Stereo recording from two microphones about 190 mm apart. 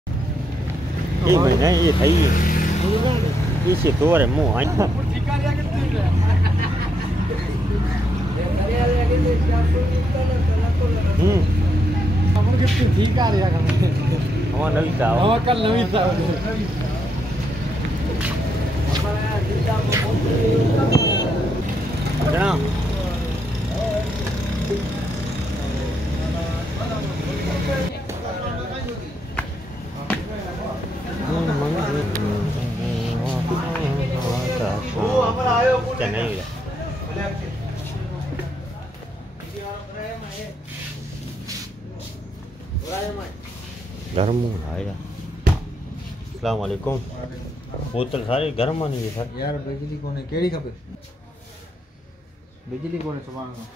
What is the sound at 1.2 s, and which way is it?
Speech, 15° right (ahead or behind).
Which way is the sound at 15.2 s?
30° right (ahead or behind).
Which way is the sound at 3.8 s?
10° right (ahead or behind).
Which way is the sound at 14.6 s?
10° right (ahead or behind).